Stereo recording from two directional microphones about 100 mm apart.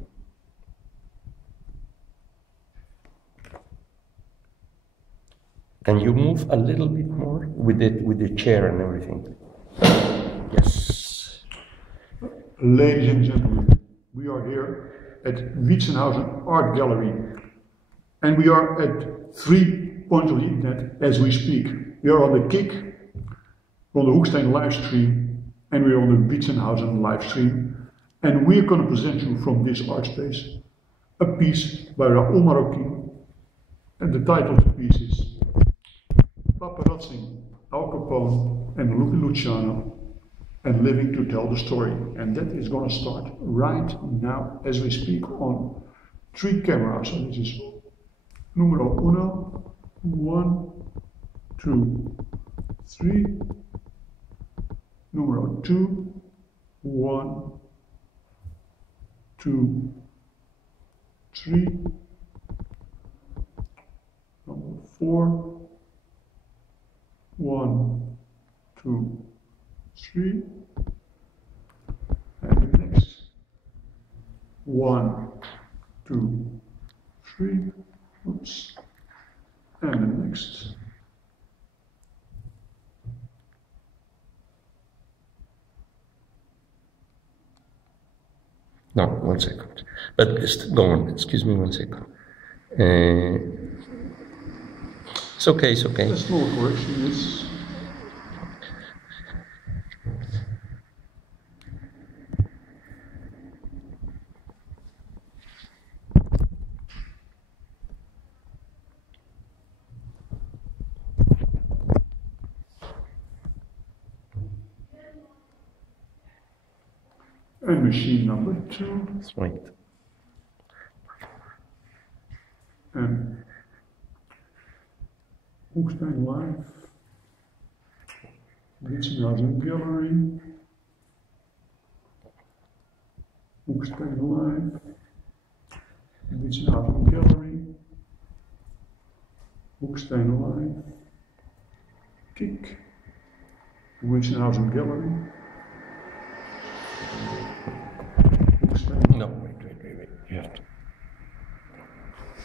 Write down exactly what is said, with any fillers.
Can you move a little bit more with the with the chair and everything? Yes. Ladies and gentlemen, we are here at Wietsenhausen Art Gallery, and we are at three points of the internet as we speak. We are on the Kik, we're on the Hoeksteen live stream, and we're on the Wietsenhausen live stream, and we're going to present you from this art space a piece by Raoul Marroquin, and the title of the piece is Paparazzing, Al Capone and Lucky Luciano, and Living to Tell the Story. And that is going to start right now as we speak on three cameras. So this is numero uno, one, two, three, numero two, one, two, three, number four, one, two, three, and the next, one, two, three, oops, and the next, no, one second, but just go on, excuse me one second. Uh, it's okay, it's okay. A small correction is and machine number two. That's right. And Hoeksteen Live, Wietsenhausen Gallery, Hoeksteen Live, Wietsenhausen Gallery, Hoeksteen Live, Kik, Wietsenhausen Gallery. No, wait, wait, wait, wait. You have to.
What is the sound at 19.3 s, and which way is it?
A man's voice, 45° left (ahead or behind).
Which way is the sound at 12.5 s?
25° left (ahead or behind).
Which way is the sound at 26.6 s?
40° left (ahead or behind).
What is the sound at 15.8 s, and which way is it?
A man's voice, 30° left (ahead or behind).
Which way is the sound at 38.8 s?
20° left (ahead or behind).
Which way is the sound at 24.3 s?
35° left (ahead or behind).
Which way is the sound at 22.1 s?
30° left (ahead or behind).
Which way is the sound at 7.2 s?
Centre (ahead or behind).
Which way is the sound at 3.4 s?
Centre (ahead or behind).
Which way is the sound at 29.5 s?
50° left (ahead or behind).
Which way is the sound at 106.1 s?
40° right (ahead or behind).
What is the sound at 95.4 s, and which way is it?
Speech, 5° right (ahead or behind).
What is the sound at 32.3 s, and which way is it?
Speech, 40° left (ahead or behind).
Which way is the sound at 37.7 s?
25° left (ahead or behind).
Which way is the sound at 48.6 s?
25° left (ahead or behind).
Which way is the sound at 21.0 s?
45° left (ahead or behind).